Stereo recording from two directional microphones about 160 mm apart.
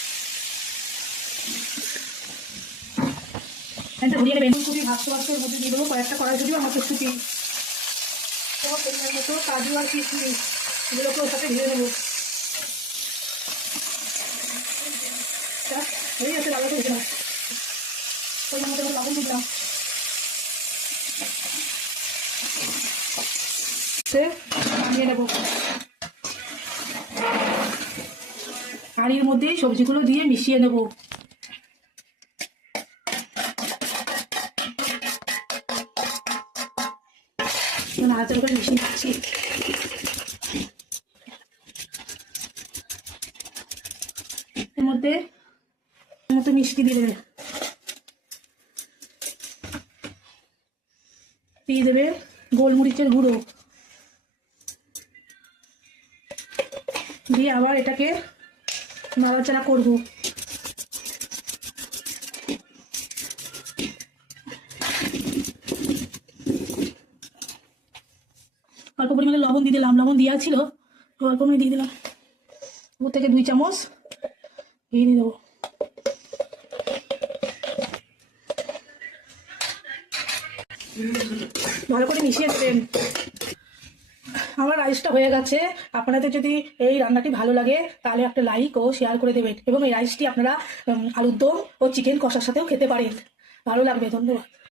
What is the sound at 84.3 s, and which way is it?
Dishes, 25° right (ahead or behind).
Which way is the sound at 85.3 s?
35° right (ahead or behind).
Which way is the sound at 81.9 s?
75° right (ahead or behind).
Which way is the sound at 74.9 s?
50° right (ahead or behind).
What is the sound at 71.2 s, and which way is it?
Speech, 25° right (ahead or behind).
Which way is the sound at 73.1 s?
55° right (ahead or behind).